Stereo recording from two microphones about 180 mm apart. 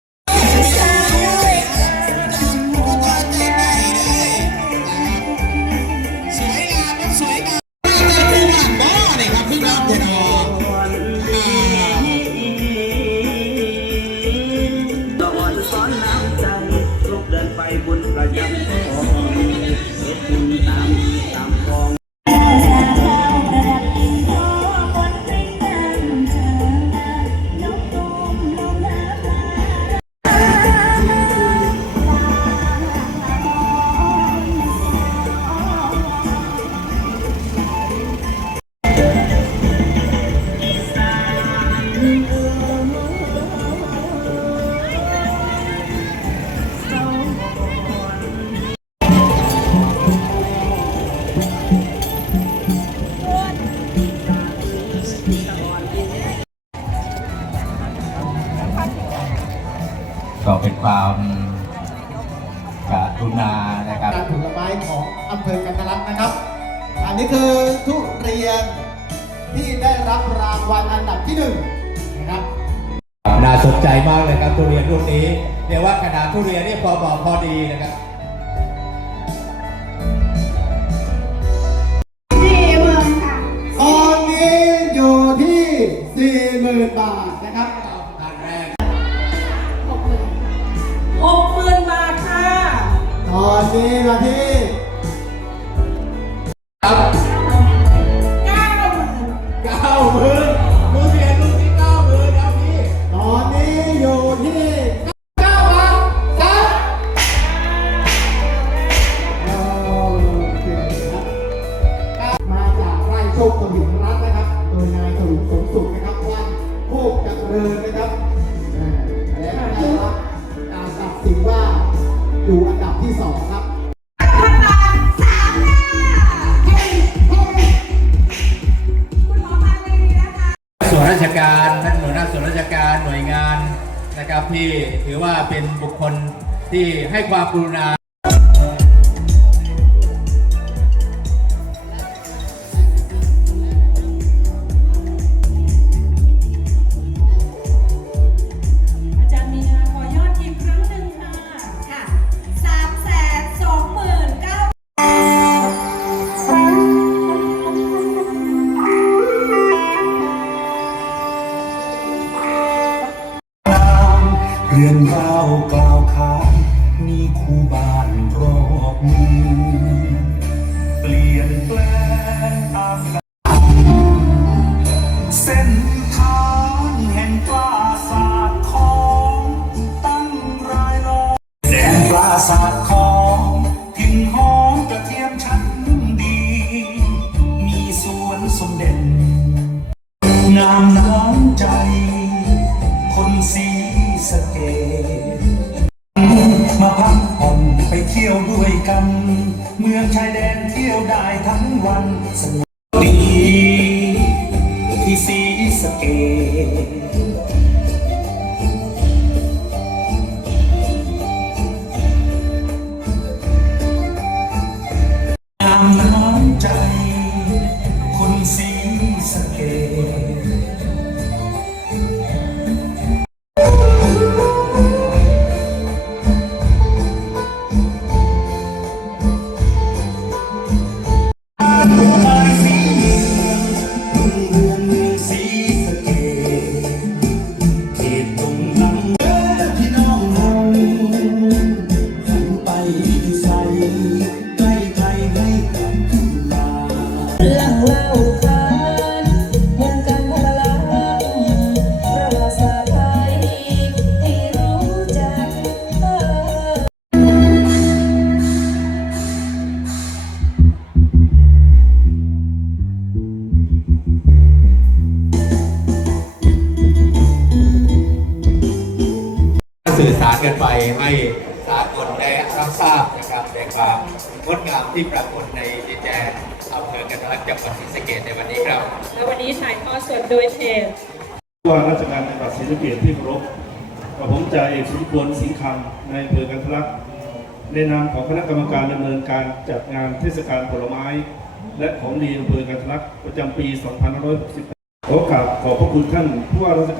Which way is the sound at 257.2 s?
10° left (ahead or behind).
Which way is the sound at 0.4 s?
35° right (ahead or behind).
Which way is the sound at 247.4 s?
35° left (ahead or behind).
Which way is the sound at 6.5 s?
45° right (ahead or behind).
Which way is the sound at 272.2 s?
45° left (ahead or behind).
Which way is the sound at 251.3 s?
35° left (ahead or behind).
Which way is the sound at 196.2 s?
60° left (ahead or behind).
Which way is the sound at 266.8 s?
35° left (ahead or behind).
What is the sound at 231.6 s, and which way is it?
Music, 45° left (ahead or behind).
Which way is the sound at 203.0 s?
65° left (ahead or behind).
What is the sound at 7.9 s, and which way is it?
Music, 70° right (ahead or behind).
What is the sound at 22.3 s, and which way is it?
Music, 35° right (ahead or behind).